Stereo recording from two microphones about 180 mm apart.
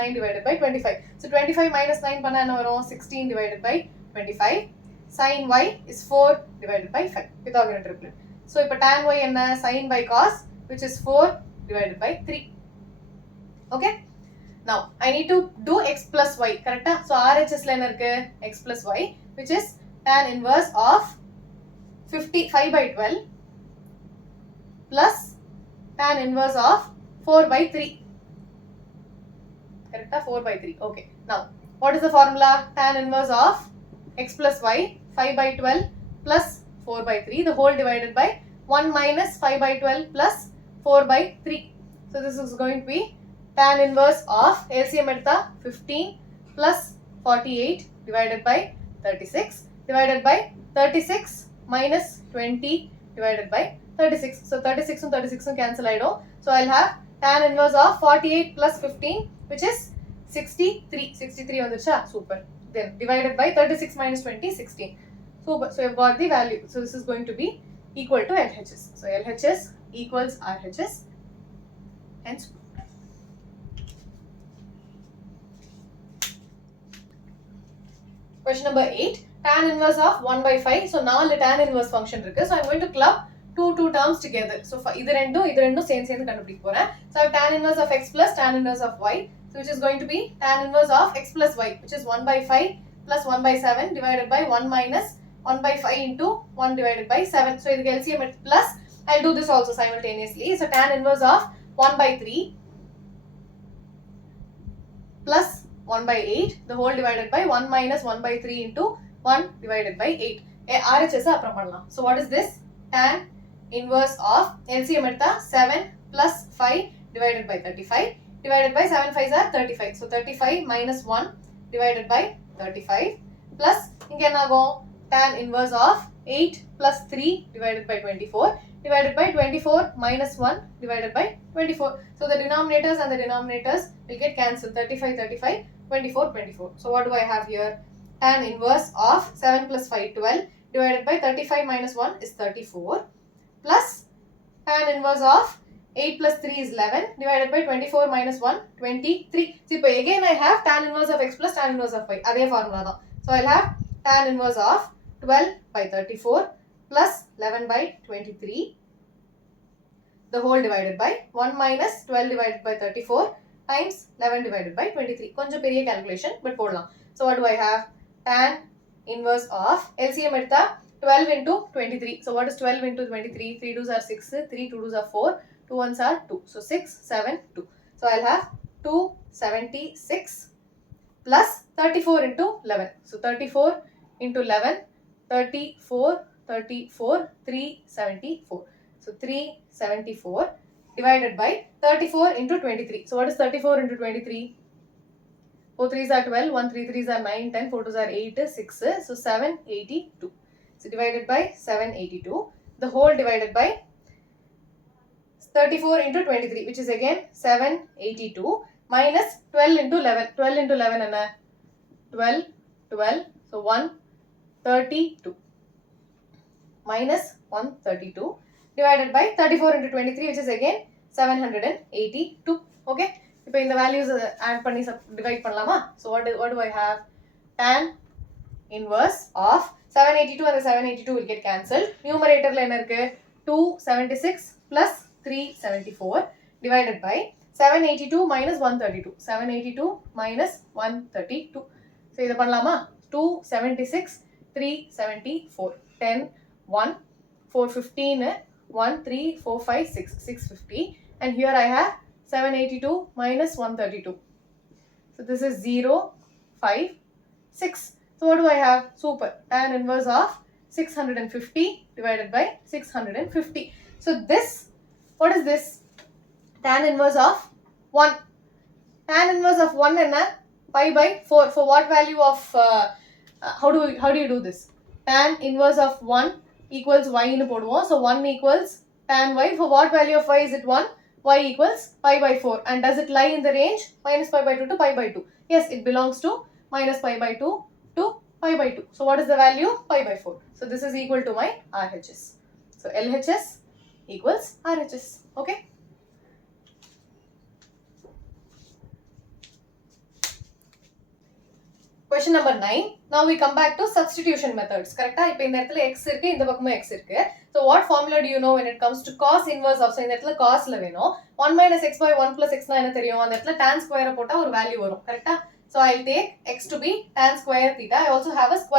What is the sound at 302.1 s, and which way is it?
A woman's voice, 25° right (ahead or behind).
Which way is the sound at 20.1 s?
15° right (ahead or behind).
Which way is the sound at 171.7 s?
10° right (ahead or behind).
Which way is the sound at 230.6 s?
20° right (ahead or behind).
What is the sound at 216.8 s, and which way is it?
A woman's voice, 10° right (ahead or behind).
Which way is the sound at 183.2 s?
10° right (ahead or behind).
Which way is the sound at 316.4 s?
20° right (ahead or behind).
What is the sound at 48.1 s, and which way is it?
A woman's voice, 10° right (ahead or behind).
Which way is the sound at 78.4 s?
20° right (ahead or behind).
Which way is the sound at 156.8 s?
20° right (ahead or behind).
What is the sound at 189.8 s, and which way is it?
A woman's voice, 10° right (ahead or behind).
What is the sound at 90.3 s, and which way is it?
A woman's voice, 20° right (ahead or behind).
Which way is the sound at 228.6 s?
10° right (ahead or behind).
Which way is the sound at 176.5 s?
10° right (ahead or behind).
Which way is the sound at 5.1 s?
15° right (ahead or behind).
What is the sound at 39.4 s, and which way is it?
A woman's voice, 10° right (ahead or behind).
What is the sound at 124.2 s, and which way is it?
A woman's voice, 15° right (ahead or behind).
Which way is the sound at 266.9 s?
10° right (ahead or behind).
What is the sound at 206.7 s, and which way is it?
A woman's voice, 15° right (ahead or behind).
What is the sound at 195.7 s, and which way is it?
A woman's voice, 10° right (ahead or behind).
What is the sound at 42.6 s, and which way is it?
A woman's voice, 15° right (ahead or behind).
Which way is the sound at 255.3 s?
5° right (ahead or behind).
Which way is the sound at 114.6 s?
20° right (ahead or behind).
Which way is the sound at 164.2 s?
20° right (ahead or behind).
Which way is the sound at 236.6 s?
10° right (ahead or behind).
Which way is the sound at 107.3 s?
15° right (ahead or behind).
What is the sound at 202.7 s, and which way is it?
A woman's voice, 15° right (ahead or behind).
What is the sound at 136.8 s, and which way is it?
A woman's voice, 20° right (ahead or behind).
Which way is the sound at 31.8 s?
10° right (ahead or behind).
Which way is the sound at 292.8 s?
10° right (ahead or behind).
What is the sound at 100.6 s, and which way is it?
A woman's voice, 15° right (ahead or behind).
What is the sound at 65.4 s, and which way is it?
A woman's voice, 15° right (ahead or behind).